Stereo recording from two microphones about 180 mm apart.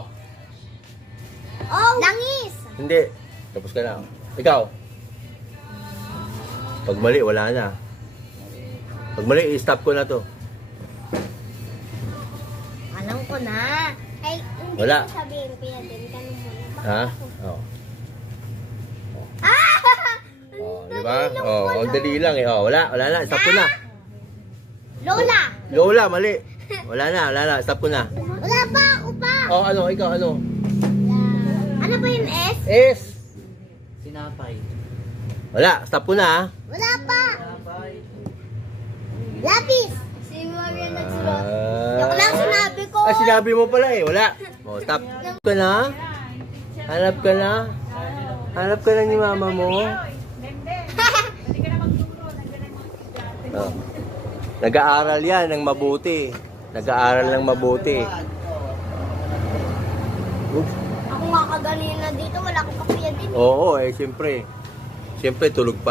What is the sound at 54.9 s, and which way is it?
A woman's voice, 25° right (ahead or behind).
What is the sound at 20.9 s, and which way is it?
Speech, centre (ahead or behind).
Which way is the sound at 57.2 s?
15° left (ahead or behind).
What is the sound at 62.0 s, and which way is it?
Vehicle, centre (ahead or behind).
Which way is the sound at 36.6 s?
15° right (ahead or behind).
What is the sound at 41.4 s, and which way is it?
A child's voice, 5° left (ahead or behind).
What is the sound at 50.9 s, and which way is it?
Baby laughter, centre (ahead or behind).